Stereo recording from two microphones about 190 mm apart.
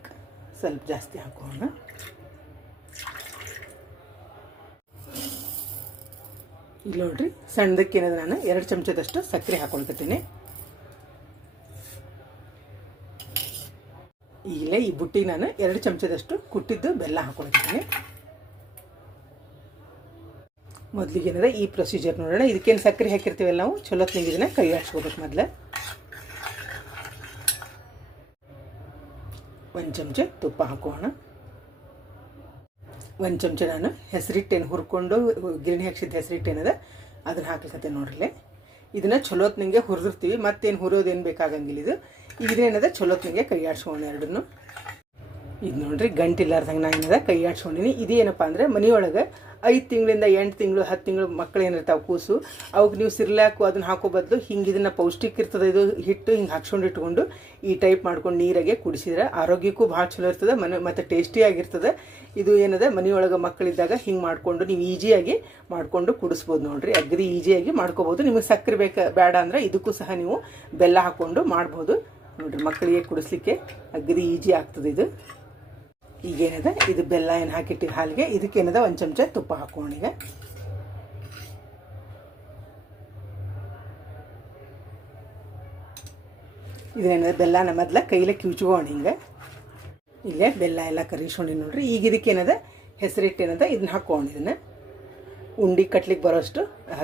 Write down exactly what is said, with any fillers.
ಸ್ವಲ್ಪ ಜಾಸ್ತಿ ಹಾಕೋಣ. ಇಲ್ಲಿ ನೋಡ್ರಿ ಸಣ್ಣದಕ್ಕೆ ಏನಾದ್ರೆ ನಾನು ಎರಡು ಚಮಚದಷ್ಟು ಸಕ್ಕರೆ ಹಾಕೊಳ್ತೀನಿ. ಈಗಲೇ ಈ ಬುಟ್ಟಿಗೆ ನಾನು ಎರಡು ಚಮಚದಷ್ಟು ಕುಟ್ಟಿದ್ದು ಬೆಲ್ಲ ಹಾಕೊಳ್ತೀನಿ. ಮೊದಲಿಗೆ ಏನಾದ್ರೆ ಈ ಪ್ರೊಸೀಜರ್ ನೋಡೋಣ. ಇದಕ್ಕೇನು ಸಕ್ಕರೆ ಹಾಕಿರ್ತೀವಲ್ಲ ನಾವು ಚಲೋ ತಿಂಗಿ ಇದನ್ನ ಕೈ ಆಡಿಸ್ಕೋಬೇಕು. ಮೊದಲು ಒಂದು ಚಮಚ ತುಪ್ಪ ಹಾಕೋಣ. ಒಂದು ಚಮಚ ನಾನು ಹೆಸರಿಟ್ಟೇನು ಹುರ್ಕೊಂಡು ಗಿರಣಿ ಹಾಕ್ಸಿದ್ದು ಹೆಸರಿಟ್ಟೇನದ ಅದನ್ನು ಹಾಕ್ಲಿಕ್ಕೆ ನೋಡ್ರಿ. ಇದನ್ನು ಚಲೋತ್ನಿಗೆ ಹುರಿದಿರ್ತೀವಿ, ಮತ್ತೇನು ಹುರಿಯೋದೇನು ಬೇಕಾಗಂಗಿಲ್ಲ. ಇದು ಇದೇನದ ಚಲೋತ್ನಿಗೆ ಕೈ ಆಡ್ಸ್ಕೊಂಡು ಎರಡನ್ನು ಇದು ನೋಡ್ರಿ ಗಂಟಿಲ್ಲಾರ್ದಂಗೆ ನಾನು ಏನದ ಕೈ ಆಡ್ಸ್ಕೊಂಡಿನಿ. ಇದೇನಪ್ಪ ಅಂದರೆ ಮನೆಯೊಳಗೆ ಐದು ತಿಂಗಳಿಂದ ಎಂಟು ತಿಂಗಳು ಹತ್ತು ತಿಂಗಳು ಮಕ್ಕಳು ಏನಿರ್ತಾವೆ ಕೂಸು, ಅವಕ್ಕೆ ನೀವು ಸಿರ್ಲಾಕು ಅದನ್ನು ಹಾಕೋ ಬದಲು ಹಿಂಗೆ ಇದನ್ನು ಪೌಷ್ಟಿಕ ಇರ್ತದೆ. ಇದು ಹಿಟ್ಟು ಹಿಂಗೆ ಹಾಕ್ಸ್ಕೊಂಡು ಇಟ್ಕೊಂಡು ಈ ಟೈಪ್ ಮಾಡ್ಕೊಂಡು ನೀರಾಗೆ ಕುಡಿಸಿದ್ರೆ ಆರೋಗ್ಯಕ್ಕೂ ಭಾಳ ಚಲೋ ಇರ್ತದೆ, ಮನೆ ಮತ್ತು ಟೇಸ್ಟಿಯಾಗಿರ್ತದೆ. ಇದು ಏನದ ಮನೆಯೊಳಗೆ ಮಕ್ಕಳಿದ್ದಾಗ ಹಿಂಗೆ ಮಾಡಿಕೊಂಡು ನೀವು ಈಜಿಯಾಗಿ ಮಾಡಿಕೊಂಡು ಕುಡಿಸ್ಬೋದು ನೋಡಿರಿ. ಅಗದಿ ಈಜಿಯಾಗಿ ಮಾಡ್ಕೋಬೋದು. ನಿಮಗೆ ಸಕ್ಕರೆ ಬೇಕಾ ಬೇಡ ಅಂದರೆ ಇದಕ್ಕೂ ಸಹ ನೀವು ಬೆಲ್ಲ ಹಾಕ್ಕೊಂಡು ಮಾಡ್ಬೋದು ನೋಡಿರಿ. ಮಕ್ಕಳಿಗೆ ಕುಡಿಸ್ಲಿಕ್ಕೆ ಅಗದಿ ಈಜಿ ಆಗ್ತದೆ ಇದು. ಈಗೇನದ ಇದು ಬೆಲ್ಲ ಏನು ಹಾಕಿಟ್ಟು ಹಾಲಿಗೆ ಇದಕ್ಕೇನದ ಒಂದು ಚಮಚ ತುಪ್ಪ ಹಾಕೋಣ. ಈಗ ಇದೇನದ ಬೆಲ್ಲನ ಮೊದಲ ಕೈಲೇ ಕಿವುಚ್ಕೋಣ. ಹಿಂಗೆ ಇಲ್ಲೇ ಬೆಲ್ಲ ಎಲ್ಲ ಕರಿಸ್ಕೊಂಡು ನೋಡ್ರಿ. ಈಗ ಇದಕ್ಕೇನದ ಹೆಸರಿಟ್ಟೇನದ ಇದನ್ನ ಹಾಕೋಣ. ಇದನ್ನು ಉಂಡಿ ಕಟ್ಲಿಕ್ಕೆ ಬರೋಷ್ಟು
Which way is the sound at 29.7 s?
15° right (ahead or behind).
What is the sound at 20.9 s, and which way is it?
Speech, 10° right (ahead or behind).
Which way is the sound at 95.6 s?
5° right (ahead or behind).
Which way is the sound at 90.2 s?
15° right (ahead or behind).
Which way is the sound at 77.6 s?
10° right (ahead or behind).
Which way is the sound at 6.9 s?
15° right (ahead or behind).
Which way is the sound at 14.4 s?
20° right (ahead or behind).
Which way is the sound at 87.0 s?
15° right (ahead or behind).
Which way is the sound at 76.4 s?
10° right (ahead or behind).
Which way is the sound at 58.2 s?
5° right (ahead or behind).